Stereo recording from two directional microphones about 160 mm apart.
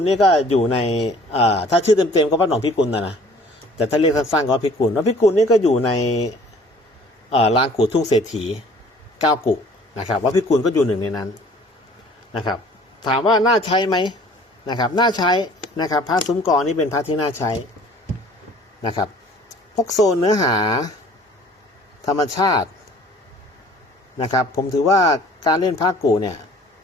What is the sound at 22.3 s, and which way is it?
Speech, 25° left (ahead or behind).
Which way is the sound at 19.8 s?
20° left (ahead or behind).